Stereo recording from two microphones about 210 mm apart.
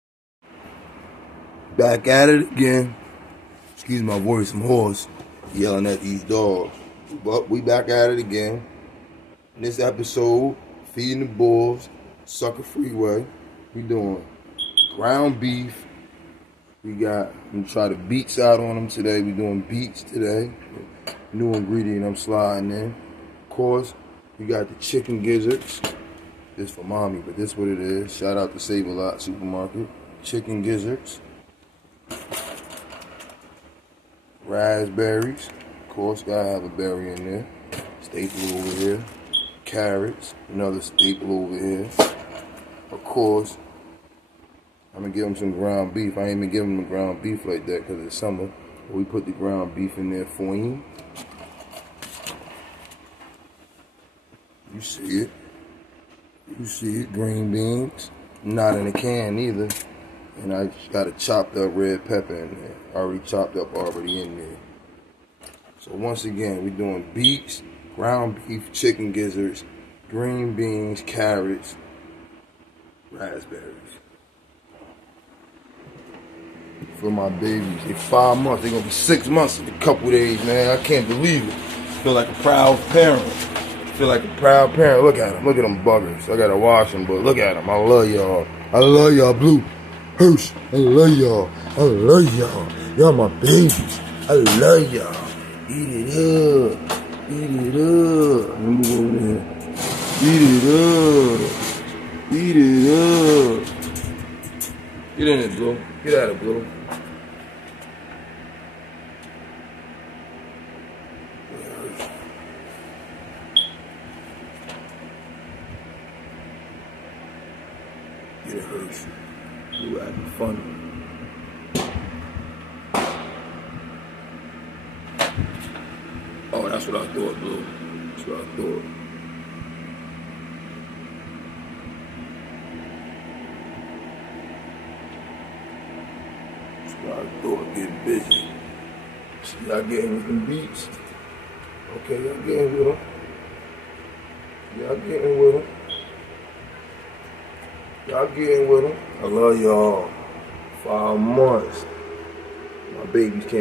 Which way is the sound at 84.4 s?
5° left (ahead or behind).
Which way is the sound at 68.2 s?
5° right (ahead or behind).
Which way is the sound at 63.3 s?
10° left (ahead or behind).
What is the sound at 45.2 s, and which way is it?
A man's voice, centre (ahead or behind).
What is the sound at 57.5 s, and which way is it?
Speech, 10° left (ahead or behind).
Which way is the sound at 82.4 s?
20° left (ahead or behind).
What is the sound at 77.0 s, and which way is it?
A man's voice, 5° left (ahead or behind).